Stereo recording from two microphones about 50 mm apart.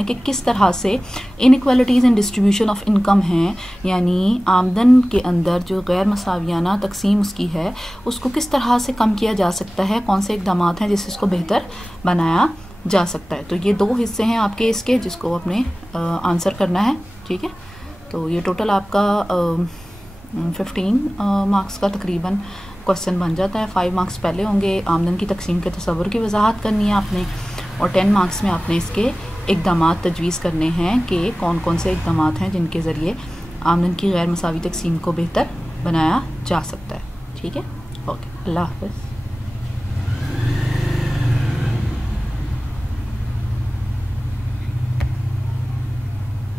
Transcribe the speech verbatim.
कि किस तरह से inequalities in distribution of income हैं, यानी आमदन के अंदर जो गैर मसावियाना तकसीम उसकी है उसको किस तरह से कम किया जा सकता है, कौन से इक़दाम हैं जिससे इसको बेहतर बनाया जा सकता है। तो ये दो हिस्से हैं आपके इसके जिसको आपने आंसर करना है, ठीक है। तो ये टोटल आपका फिफ्टीन मार्क्स का तकरीबन क्वेश्चन बन जाता है। फाइव मार्क्स पहले होंगे, आमदन की तकसीम के तसव्वुर की वजाहत करनी है आपने, और टेन मार्क्स में आपने इसके इक़दामात तजवीज़ करने हैं कि कौन कौन से इक़दामात हैं जिनके ज़रिए आमदन की गैर मसावी तकसीम को बेहतर बनाया जा सकता है, ठीक है। ओके, अल्लाह हाफ़िज़।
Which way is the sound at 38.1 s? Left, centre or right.
Centre.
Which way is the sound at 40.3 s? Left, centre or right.
Centre.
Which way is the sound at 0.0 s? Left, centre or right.
Centre.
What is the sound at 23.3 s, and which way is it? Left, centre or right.
A woman's voice, centre.